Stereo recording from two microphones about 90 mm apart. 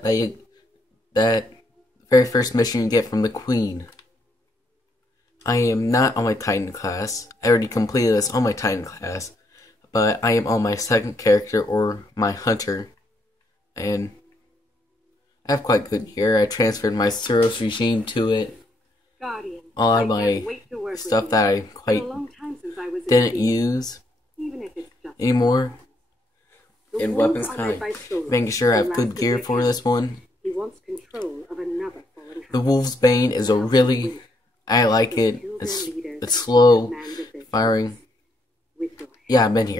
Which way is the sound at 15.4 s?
40° left (ahead or behind).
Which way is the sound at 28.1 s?
30° left (ahead or behind).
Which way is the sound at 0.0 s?
45° left (ahead or behind).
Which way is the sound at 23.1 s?
40° left (ahead or behind).